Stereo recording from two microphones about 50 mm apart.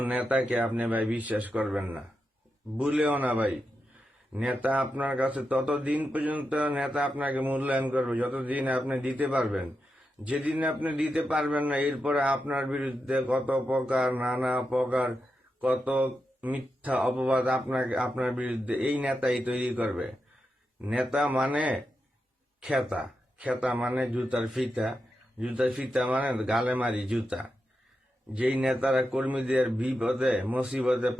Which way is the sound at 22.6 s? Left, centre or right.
Centre.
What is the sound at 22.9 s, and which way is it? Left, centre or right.
Speech, right.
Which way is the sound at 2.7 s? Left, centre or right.
Right.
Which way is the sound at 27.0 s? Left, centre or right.
Centre.